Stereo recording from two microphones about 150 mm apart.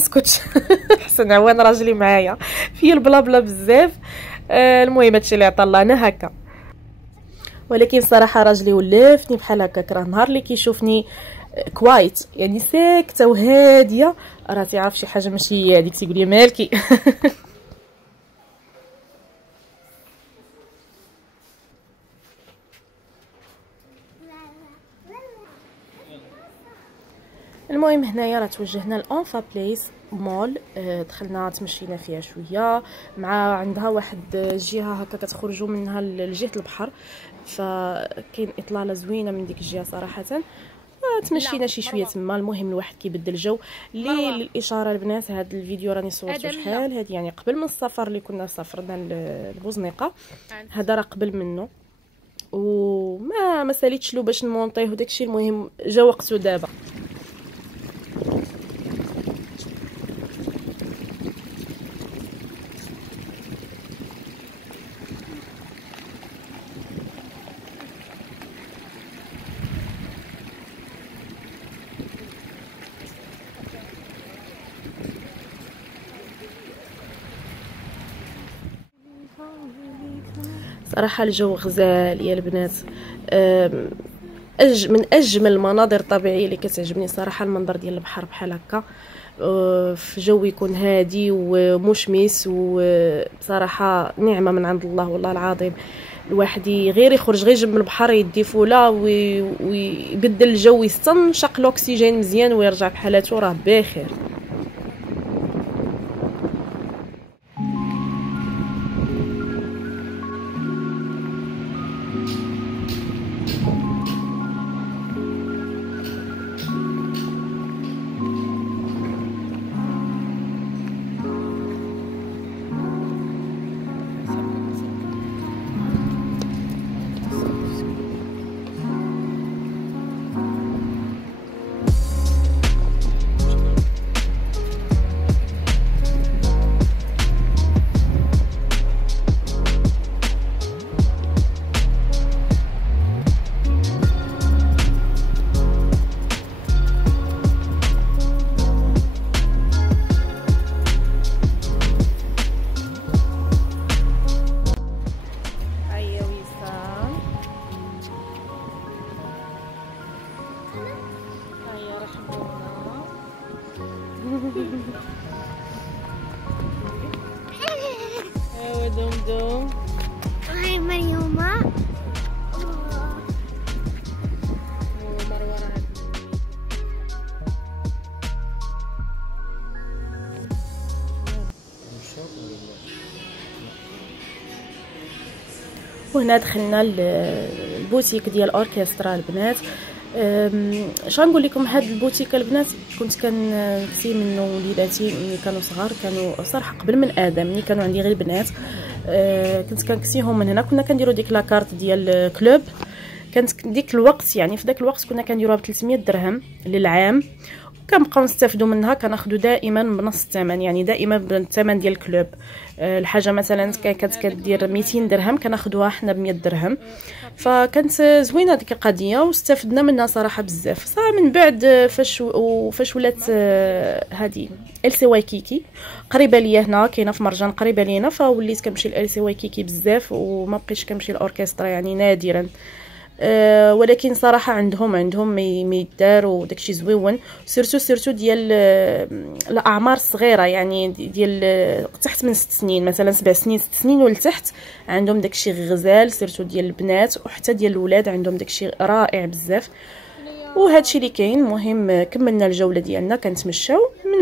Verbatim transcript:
اسكت حسن عوان راجلي معايا في البلا بلا بزاف. آه المهم هادشي اللي عطا الله انا هكا، ولكن صراحه راجلي ولفتني بحال هكاك. راه نهار اللي كيشوفني كوايت يعني ساكته وهاديه راه تيعرف شي حاجه ماشي هي هذيك، تيقول لي مالكي المهم هنايا راه توجهنا لأونفا بليس مول. آه دخلنا تمشينا فيها شويه، مع عندها واحد الجهه هكا كتخرجوا منها لجهه البحر، فكاين اطلاله زوينه من ديك الجهه صراحه. آه تمشينا شي شويه تما. المهم الواحد كيبدل الجو. اللي للاشاره البنات هذا الفيديو راني صورته شحال هذه، يعني قبل من السفر اللي كنا سافرنا لبوزنيقه، هذا راه قبل منه وما ما ساليتش له باش نمونطيه وداكشي. المهم جا وقته دابا. صراحه الجو غزال يا البنات. أج من اجمل المناظر الطبيعيه اللي كتعجبني صراحه المنظر ديال البحر بحال هكا، في جو يكون هادي ومشمس، وبصراحه نعمه من عند الله والله العظيم. الواحد غير يخرج غير جنب البحر يدي فوله ويبدل الجو، يستنشق الاكسجين مزيان ويرجع بحالته راه بخير. ايوا دمدم. هاي مريومة ومروة. وهنا دخلنا البوتيك ديال اوركسترا البنات. شنو نقول لكم، هاد البوتيك البنات كنت كنكسي منه وليداتي ملي كانوا صغار، كانوا صراحه قبل من ادم ملي كانوا عندي غير البنات. أه كنت كنكسيهم من هنا. كنا كنديروا ديك لاكارت ديال كلوب، كانت ديك الوقت يعني في داك الوقت كنا كنديروها ب ثلاثمية درهم للعام، وكنبقاو نستافدوا منها. كناخذوا دائما بنص الثمن، يعني دائما بالثمن ديال الكلوب. أه الحاجه مثلا كانت كدير ميتين درهم كناخذوها حنا ب مية درهم. فكانت زوينه ديك القضيه واستفدنا منها صراحه بزاف. صار من بعد فاش وفاش ولات هذه ال سي وايكيكي قريبه ليا هنا، كاينه في مرجان قريبه لينا، فوليت كنمشي ل ال سي وايكيكي بزاف وما بقيتش كنمشي لاوركسترا يعني نادرا. أه ولكن صراحه عندهم عندهم ما يدار وداكشي زويون، سيرتو سيرتو ديال الاعمار الصغيره، يعني ديال تحت من ست سنين مثلا، سبع سنين ست سنين ولتحت عندهم داكشي غزال، سيرتو ديال البنات وحتى ديال الولاد عندهم داكشي رائع بزاف. وهادشي اللي كاين. المهم كملنا الجوله ديالنا كنتمشاو.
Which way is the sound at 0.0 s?
15° right (ahead or behind).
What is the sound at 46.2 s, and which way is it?
A woman's voice, 10° right (ahead or behind).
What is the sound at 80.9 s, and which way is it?
Speech, 10° right (ahead or behind).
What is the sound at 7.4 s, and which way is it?
Speech, 15° right (ahead or behind).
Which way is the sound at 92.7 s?
5° right (ahead or behind).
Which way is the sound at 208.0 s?
10° right (ahead or behind).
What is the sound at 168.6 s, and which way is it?
Music, 45° left (ahead or behind).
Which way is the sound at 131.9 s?
Centre (ahead or behind).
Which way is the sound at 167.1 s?
5° left (ahead or behind).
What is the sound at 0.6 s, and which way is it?
A woman's voice, 5° right (ahead or behind).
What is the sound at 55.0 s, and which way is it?
Speech, 35° right (ahead or behind).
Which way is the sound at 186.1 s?
10° right (ahead or behind).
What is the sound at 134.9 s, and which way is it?
Music, centre (ahead or behind).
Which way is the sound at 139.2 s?
Centre (ahead or behind).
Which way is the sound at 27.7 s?
10° right (ahead or behind).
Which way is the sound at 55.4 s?
15° right (ahead or behind).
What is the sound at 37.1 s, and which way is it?
Speech, 5° right (ahead or behind).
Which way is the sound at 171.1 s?
20° left (ahead or behind).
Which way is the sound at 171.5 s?
Centre (ahead or behind).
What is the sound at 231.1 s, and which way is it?
A woman's voice, 5° right (ahead or behind).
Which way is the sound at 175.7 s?
Centre (ahead or behind).